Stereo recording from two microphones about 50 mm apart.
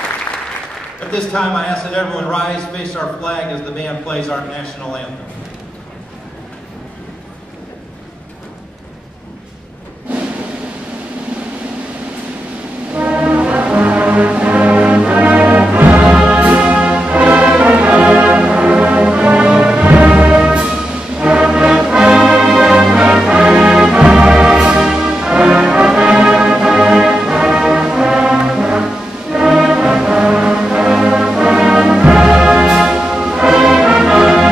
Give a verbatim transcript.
At this time, I ask that everyone rise, face our flag as the band plays our national anthem.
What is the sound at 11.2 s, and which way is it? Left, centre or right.
Vehicle, right.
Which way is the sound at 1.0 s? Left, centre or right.
Centre.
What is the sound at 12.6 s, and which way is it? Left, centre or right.
Music, right.